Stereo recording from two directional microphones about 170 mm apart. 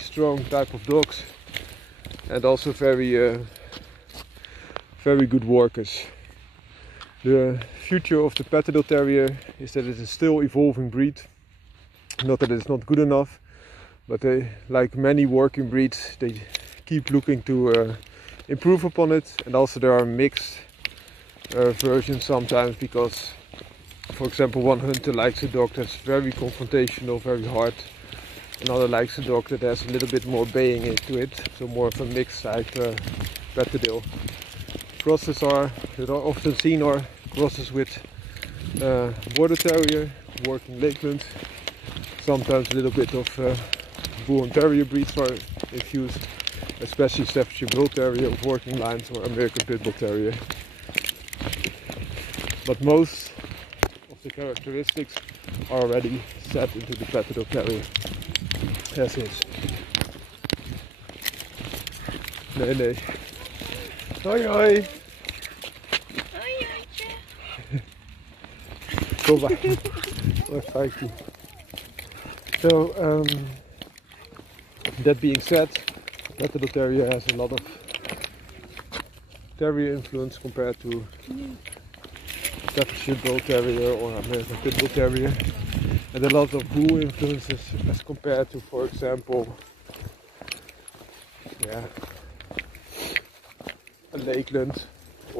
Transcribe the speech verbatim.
strong type of dogs, and also very uh, very good workers. The future of the Patterdale Terrier is that it is a still evolving breed. Not that it's not good enough, but they, like many working breeds, they keep looking to uh, improve upon it. And also there are mixed uh, versions sometimes, because for example one hunter likes a dog that's very confrontational, very hard. Another likes a dog that has a little bit more baying into it, so more of a mixed type uh, Patterdale. Crosses are, that are often seen are crosses with uh, Border Terrier, working Lakeland. Sometimes a little bit of uh, Bull and Terrier breeds are infused, especially Staffordshire Bull Terrier of working lines or American Pit Bull Terrier. But most of the characteristics are already set into the Patterdale Terrier as is. Nee, nee. Hoi hoi! Hoi hoi! Kom maar. Wat kijk je? So, um, that being said, Patterdale Terrier has a lot of Terrier influence compared to Staffordshire Bull Terrier or American Pit Bull Terrier, and a lot of Bull influences as compared to, for example, yeah, a Lakeland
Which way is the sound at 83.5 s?
20° left (ahead or behind).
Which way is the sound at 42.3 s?
5° left (ahead or behind).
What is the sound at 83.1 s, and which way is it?
Speech, 40° left (ahead or behind).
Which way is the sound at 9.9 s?
45° left (ahead or behind).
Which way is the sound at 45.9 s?
35° left (ahead or behind).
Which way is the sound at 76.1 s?
80° left.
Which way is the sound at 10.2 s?
20° left (ahead or behind).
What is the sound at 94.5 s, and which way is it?
Speech, 20° left (ahead or behind).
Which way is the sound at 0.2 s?
20° left (ahead or behind).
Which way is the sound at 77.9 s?
55° left (ahead or behind).